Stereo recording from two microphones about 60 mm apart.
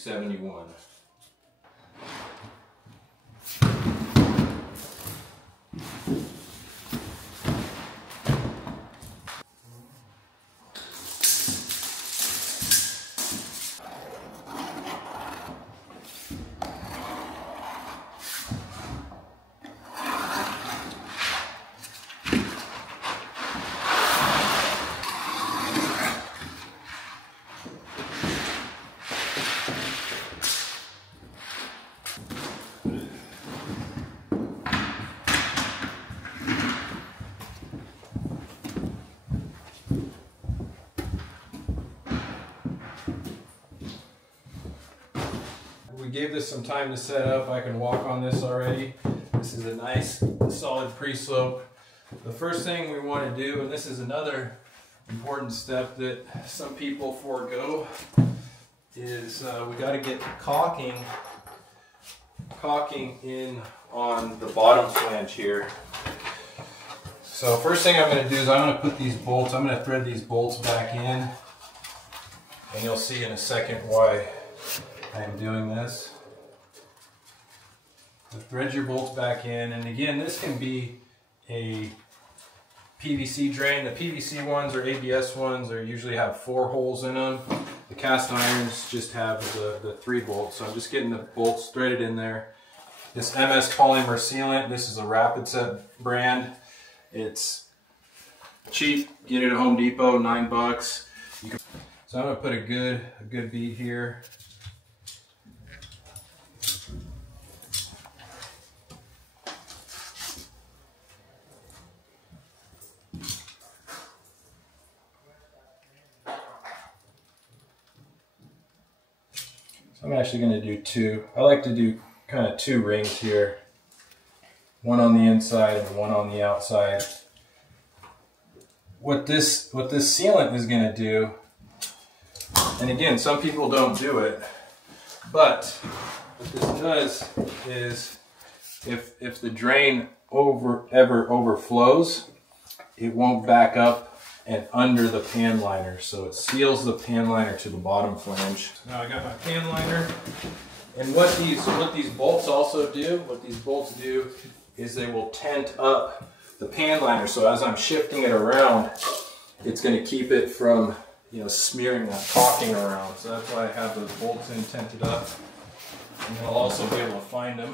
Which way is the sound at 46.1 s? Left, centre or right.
Centre.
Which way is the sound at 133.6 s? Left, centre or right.
Left.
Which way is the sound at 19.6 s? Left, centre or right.
Centre.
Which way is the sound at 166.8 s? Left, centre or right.
Right.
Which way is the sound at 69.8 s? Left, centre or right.
Left.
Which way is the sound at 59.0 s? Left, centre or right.
Left.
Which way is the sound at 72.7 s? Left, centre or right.
Left.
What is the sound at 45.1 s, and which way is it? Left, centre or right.
Door, centre.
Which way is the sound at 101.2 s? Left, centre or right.
Left.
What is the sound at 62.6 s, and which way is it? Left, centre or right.
Speech, centre.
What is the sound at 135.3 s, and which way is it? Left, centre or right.
Speech, centre.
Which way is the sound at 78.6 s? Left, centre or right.
Centre.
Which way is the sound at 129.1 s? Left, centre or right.
Centre.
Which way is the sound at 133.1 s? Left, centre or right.
Centre.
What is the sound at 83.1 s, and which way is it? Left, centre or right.
Speech, centre.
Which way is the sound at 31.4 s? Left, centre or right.
Left.